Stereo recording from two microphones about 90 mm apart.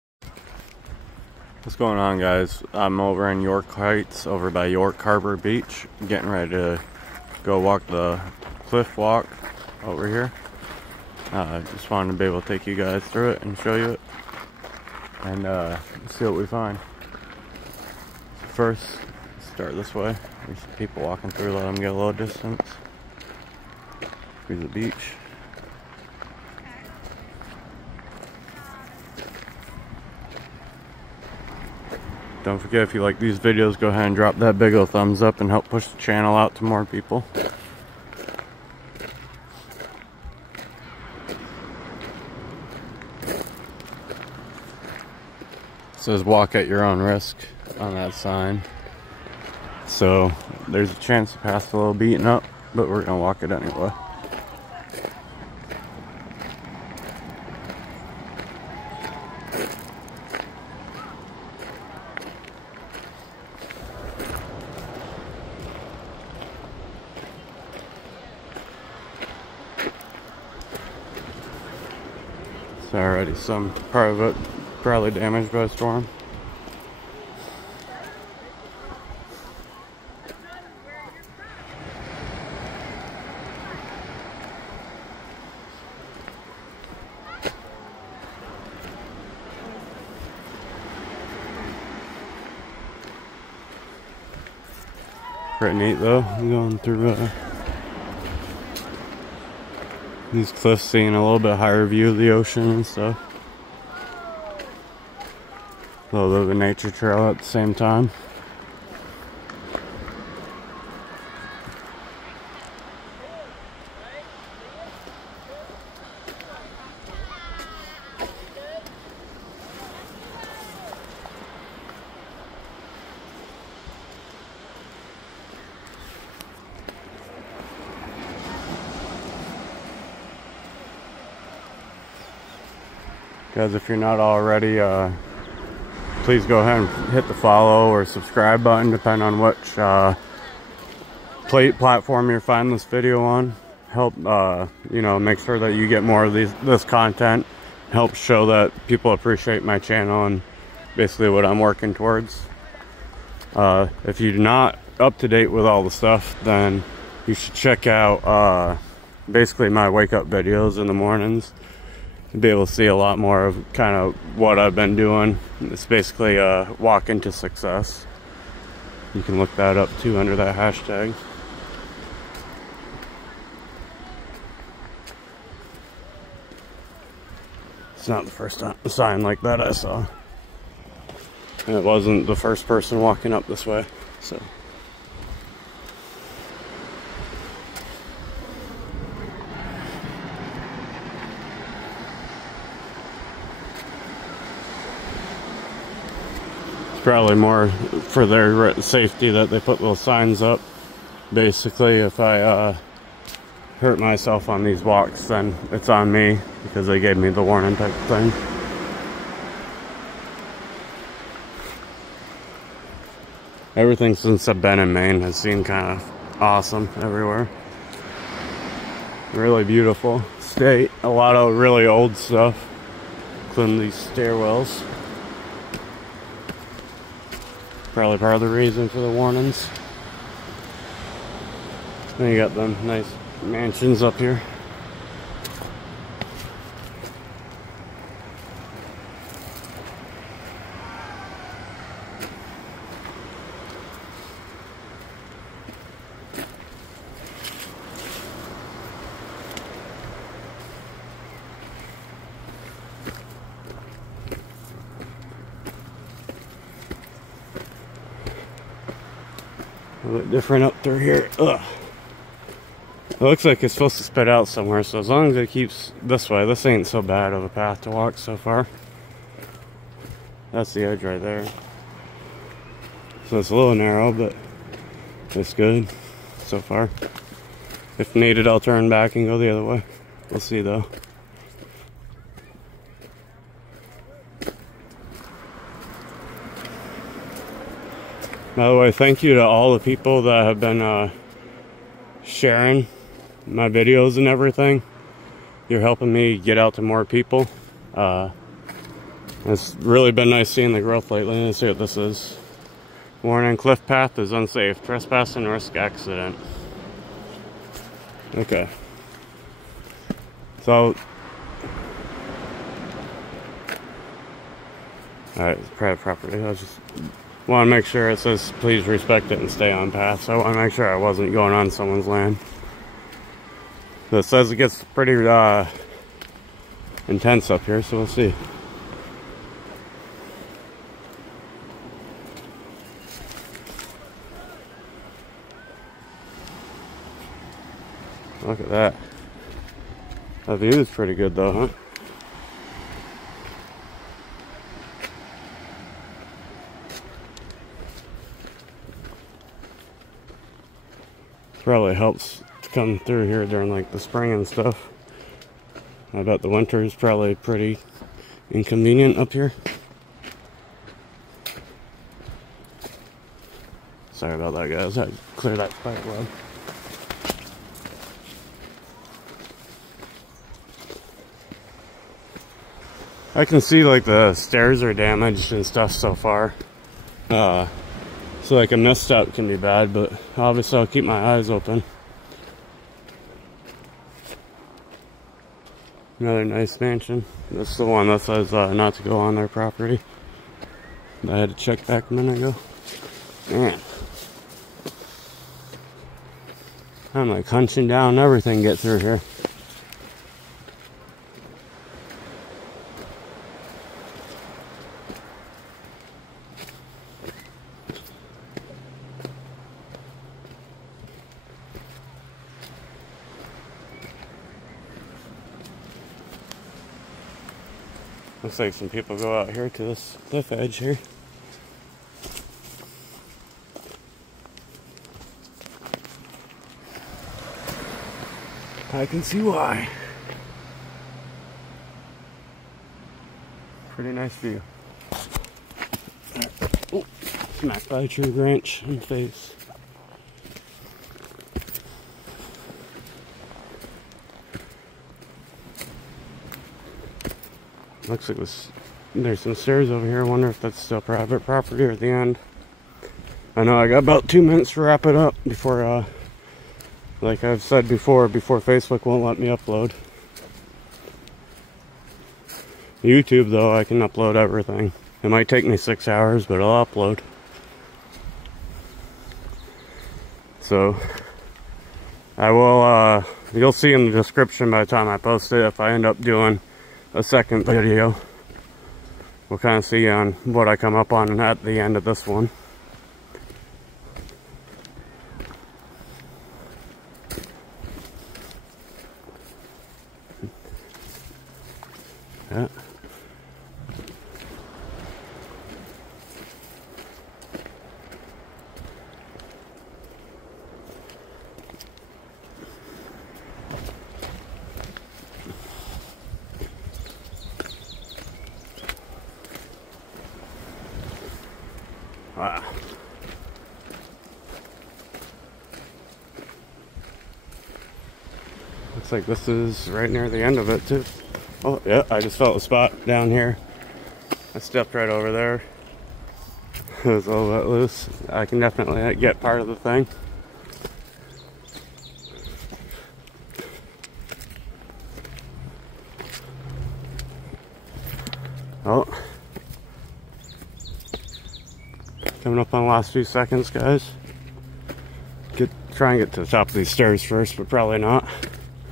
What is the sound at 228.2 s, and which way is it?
Speech, 55° left (ahead or behind).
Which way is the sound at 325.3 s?
45° left (ahead or behind).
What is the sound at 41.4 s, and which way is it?
Vehicle, 30° left (ahead or behind).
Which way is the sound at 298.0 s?
90° left.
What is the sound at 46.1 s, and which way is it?
Speech, 50° left (ahead or behind).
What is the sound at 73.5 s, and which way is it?
Speech, 15° left (ahead or behind).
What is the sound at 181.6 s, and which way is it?
Speech, 70° left (ahead or behind).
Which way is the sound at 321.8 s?
45° left (ahead or behind).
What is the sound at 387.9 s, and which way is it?
Speech, 25° left (ahead or behind).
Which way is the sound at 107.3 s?
65° left (ahead or behind).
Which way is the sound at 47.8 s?
35° left (ahead or behind).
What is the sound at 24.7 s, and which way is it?
Speech, 15° left (ahead or behind).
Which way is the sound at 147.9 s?
50° left (ahead or behind).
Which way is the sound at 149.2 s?
40° left (ahead or behind).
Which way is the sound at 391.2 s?
75° left (ahead or behind).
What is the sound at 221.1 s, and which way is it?
Speech, 70° left (ahead or behind).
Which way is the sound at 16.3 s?
5° left (ahead or behind).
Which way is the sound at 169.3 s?
65° left (ahead or behind).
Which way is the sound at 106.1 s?
50° left (ahead or behind).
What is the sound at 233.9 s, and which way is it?
Speech, 50° left (ahead or behind).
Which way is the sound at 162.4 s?
55° left (ahead or behind).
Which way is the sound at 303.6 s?
10° left (ahead or behind).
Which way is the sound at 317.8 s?
45° left (ahead or behind).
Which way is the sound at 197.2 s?
50° left (ahead or behind).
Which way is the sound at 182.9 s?
60° left (ahead or behind).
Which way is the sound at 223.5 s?
75° left (ahead or behind).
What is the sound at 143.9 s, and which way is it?
Speech, 40° left (ahead or behind).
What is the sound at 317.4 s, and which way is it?
Speech, 65° left (ahead or behind).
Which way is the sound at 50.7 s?
40° left (ahead or behind).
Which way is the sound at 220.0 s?
50° left (ahead or behind).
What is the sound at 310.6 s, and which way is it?
Speech, 80° left.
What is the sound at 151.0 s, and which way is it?
Speech, 60° left (ahead or behind).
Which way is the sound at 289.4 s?
90° left.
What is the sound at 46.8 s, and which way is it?
Speech, 35° left (ahead or behind).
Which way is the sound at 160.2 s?
45° left (ahead or behind).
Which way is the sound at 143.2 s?
55° left (ahead or behind).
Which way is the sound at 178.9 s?
35° left (ahead or behind).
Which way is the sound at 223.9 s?
55° left (ahead or behind).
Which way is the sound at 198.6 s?
90° left.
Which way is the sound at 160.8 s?
60° left (ahead or behind).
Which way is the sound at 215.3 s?
30° left (ahead or behind).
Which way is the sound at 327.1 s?
60° left (ahead or behind).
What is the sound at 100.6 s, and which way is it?
Speech, 75° left (ahead or behind).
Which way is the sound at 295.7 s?
90° left.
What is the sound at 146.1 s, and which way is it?
Speech, 50° left (ahead or behind).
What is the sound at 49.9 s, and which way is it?
Speech, 90° left.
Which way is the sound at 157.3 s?
65° left (ahead or behind).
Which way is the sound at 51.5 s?
20° left (ahead or behind).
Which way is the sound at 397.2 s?
45° left (ahead or behind).